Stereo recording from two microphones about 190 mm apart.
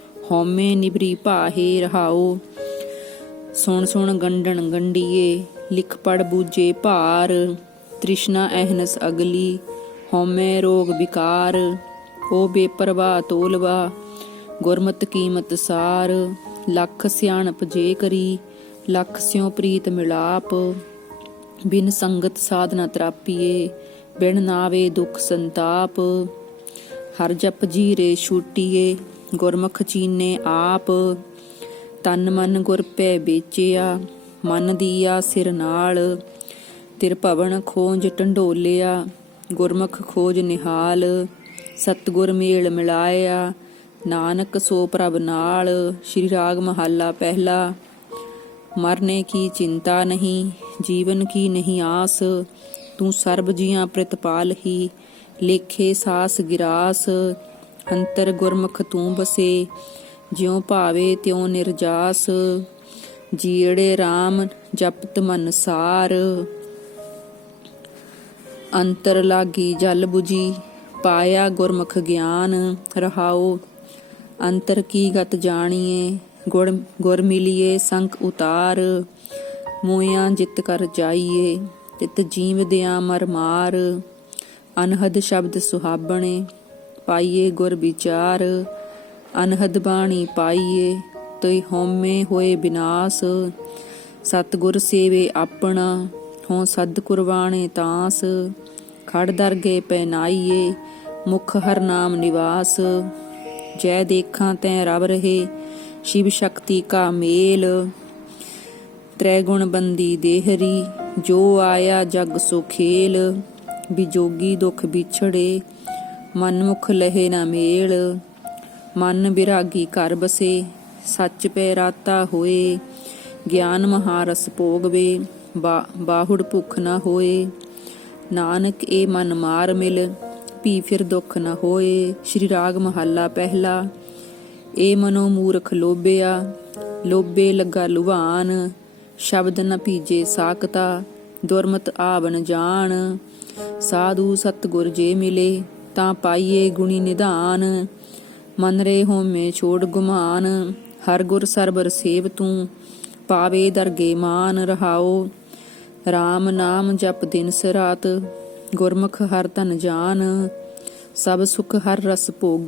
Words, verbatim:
ਹਉਮੈ ਨਿਭਰੀ ਭਾਹੇ ਰਹਾਓ। ਸੁਣ ਸੁਣ ਗੰਢਣ ਗੰਢੀਏ, ਲਿਖ ਪੜ ਬੂਝੇ ਭਾਰ। ਤ੍ਰਿਸ਼ਨਾ ਅਹਨਸ ਅਗਲੀ, ਹਉਮੈ ਰੋਗ ਵਿਕਾਰ। ਓ ਬੇਪਰਵਾਹ ਤੋਲਵਾ, ਗੁਰਮਤਿ ਕੀਮਤ ਸਾਰ। ਲੱਖ ਸਿਆਣਪ ਜੇ ਕਰੀ, ਲੱਖ ਸਿਉ ਪ੍ਰੀਤ ਮਿਲਾਪ। ਬਿਨ ਸੰਗਤ ਸਾਧਨਾ ਤਰਾਪੀਏ, ਬਿਨ ਨਾਵੇ ਦੁਖ ਸੰਤਾਪ। ਹਰ ਜਪ ਜੀਰੇ ਛੂਟੀਏ, ਗੁਰਮੁਖ ਚੀਨੇ ਆਪ। ਤਨ ਮਨ ਗੁਰ ਪੈ ਵੇਚਿਆ, ਮਨ ਦੀਆ ਸਿਰ ਨਾਲ। ਤਿਰਭਵਨ ਖੋਜ ਢੰਡੋਲਿਆ, ਗੁਰਮੁਖ ਖੋਜ ਨਿਹਾਲ। ਸਤਿਗੁਰ ਮੇਲ ਮਿਲਾਇਆ, ਨਾਨਕ ਸੋ ਪ੍ਰਭ ਨਾਲ। ਸ਼੍ਰੀ ਰਾਗ ਮਹੱਲਾ ਪਹਿਲਾ। ਮਰਨੇ ਕੀ ਚਿੰਤਾ ਨਹੀਂ, ਜੀਵਨ ਕੀ ਨਹੀਂ ਆਸ। ਤੂੰ ਸਰਬ ਜੀਆਂ ਪ੍ਰਤਪਾਲ ਹੀ, ਲੇਖੇ ਸਾਸ ਗਿਰਾਸ। ਅੰਤਰ ਗੁਰਮੁਖ ਤੂੰ ਬਸੇ, ਜਿਉ ਭਾਵੇ ਤਿਉ ਨਿਰਜਾਸ। ਜੀੜੇ ਰਾਮ ਜਪਤ ਮਨ ਸਾਰ। ਅੰਤਰ ਲਾਗੀ ਜਲ ਬੁਝੀ, ਪਾਇਆ ਗੁਰਮੁਖ ਗਿਆਨ। ਰਹਾਓ। ਅੰਤਰ ਕੀ ਗਤ ਜਾਣੀਏ, ਗੁਰ ਗੁਰ ਮਿਲੀਏ ਸੰਕ ਉਤਾਰ। ਮੋਇਆਂ ਜਿਤ ਕਰ ਜਾਈਏ, ਤਿਤ ਜੀਵਦਿਆਂ ਮਰ ਮਾਰ। ਅਨਹਦ ਸ਼ਬਦ ਸੁਹਾਬਣੇ, ਪਾਈਏ ਗੁਰ ਵਿਚਾਰ। ਅਨਹਦ ਬਾਣੀ ਪਾਈਏ, ਤੋਇ ਹਉਮੈ ਹੋਏ ਬਿਨਾਸ। ਸਤਿਗੁਰ ਸੇਵੇ ਆਪਣਾ, ਹੋਂ ਸਦ ਕੁਰਬਾਨੇ ਤਾਸ। ਖੜ ਦਰਗੇ ਪਹਿਨਾਈਏ, ਮੁਖ ਹਰ ਨਾਮ ਨਿਵਾਸ। ਜੈ ਦੇਖਾਂ ਤੈ ਰਵ ਰਹੇ, ਸ਼ਿਵ ਸ਼ਕਤੀ ਕਾ ਮੇਲ। ਤ੍ਰੈ ਗੁਣ ਬੰਦੀ ਦੇਹਰੀ, ਜੋ ਆਇਆ ਜਗ ਸੋ ਖੇਲ। ਬਿਜੋਗੀ ਦੁਖ ਵਿਛੜੇ, ਮਨ ਮੁਖ ਲਹੇ ਨਾ ਮੇਲ। ਮਨ ਵਿਰਾਗੀ ਘਰ ਬਸੇ, ਸੱਚ ਪੈ ਰਾਤਾ ਹੋਏ। ਗਿਆਨ ਮਹਾਰਸ ਭੋਗਵੇ, ਬਾ ਬਾਹੁੜ ਭੁੱਖ ਨਾ ਹੋਏ। ਨਾਨਕ ਏ ਮਨ ਮਾਰ ਮਿਲ, ਭੀ ਫਿਰ ਦੁੱਖ ਨਾ ਹੋਏ। ਸ਼੍ਰੀ ਰਾਗ ਮਹੱਲਾ ਪਹਿਲਾ। ਏ ਮਨੋ ਮੂਰਖ ਲੋਭਿਆ, ਲੋਭੇ ਲੱਗਾ ਲੁਭਾਨ। ਸ਼ਬਦ ਨ ਭੀਜੇ ਸਾਕਤਾ, ਦੁਰਮਤ ਆਵਨ ਜਾਣ। ਸਾਧੂ ਸਤਿਗੁਰ ਜੇ ਮਿਲੇ, ਤਾਂ ਪਾਈਏ ਗੁਣੀ ਨਿਧਾਨ। ਮਨ ਰੇ ਹਉਮੈ ਛੋੜ ਗੁਮਾਨ, ਹਰ ਗੁਰ ਸਰਬਰ ਸੇਵ ਤੂੰ। ਪਾਵੇ ਦਰਗੇ ਮਾਨ। ਰਹਾਓ। ਰਾਮ ਨਾਮ ਜਪ ਦਿਨ ਸਰਾਤ, ਗੁਰਮੁਖ ਹਰ ਧਨ ਜਾਨ। ਸਭ ਸੁਖ ਹਰ ਰਸ ਭੋਗ,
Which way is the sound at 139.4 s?
35° left (ahead or behind).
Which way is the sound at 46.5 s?
30° left (ahead or behind).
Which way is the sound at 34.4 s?
30° left (ahead or behind).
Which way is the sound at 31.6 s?
35° left (ahead or behind).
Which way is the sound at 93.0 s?
35° left (ahead or behind).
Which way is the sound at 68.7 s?
30° left (ahead or behind).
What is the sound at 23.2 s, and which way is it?
A woman's voice, 35° left (ahead or behind).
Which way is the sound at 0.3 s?
35° left (ahead or behind).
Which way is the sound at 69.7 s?
35° left (ahead or behind).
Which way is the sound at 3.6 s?
35° left (ahead or behind).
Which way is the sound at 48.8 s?
35° left (ahead or behind).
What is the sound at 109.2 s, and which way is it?
Music, 35° left (ahead or behind).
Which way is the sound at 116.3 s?
30° left (ahead or behind).